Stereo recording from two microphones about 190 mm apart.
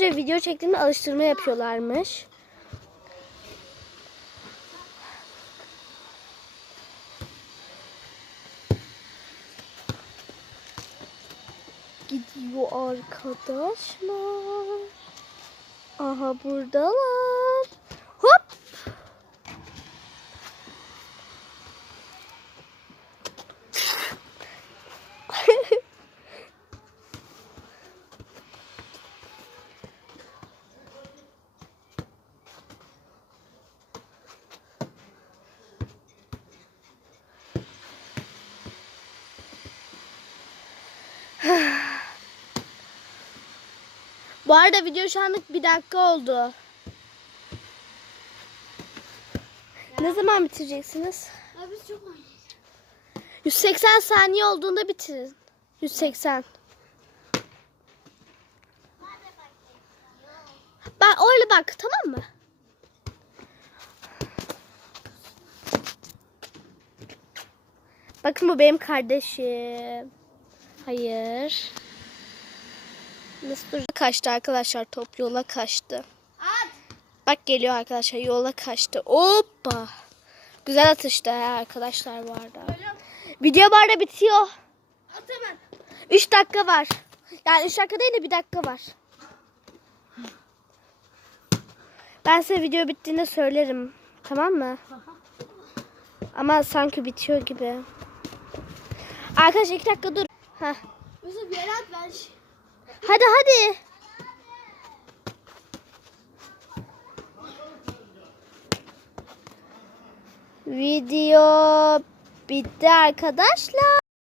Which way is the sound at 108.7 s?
5° right (ahead or behind).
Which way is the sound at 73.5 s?
5° left (ahead or behind).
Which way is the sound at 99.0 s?
10° left (ahead or behind).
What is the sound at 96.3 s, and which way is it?
A child's voice, 15° left (ahead or behind).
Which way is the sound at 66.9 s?
45° right (ahead or behind).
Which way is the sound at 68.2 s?
10° left (ahead or behind).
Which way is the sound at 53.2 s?
15° left (ahead or behind).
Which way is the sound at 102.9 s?
10° left (ahead or behind).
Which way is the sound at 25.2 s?
5° left (ahead or behind).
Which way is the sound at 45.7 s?
25° left (ahead or behind).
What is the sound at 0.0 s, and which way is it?
A child's voice, 10° left (ahead or behind).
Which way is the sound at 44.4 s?
20° left (ahead or behind).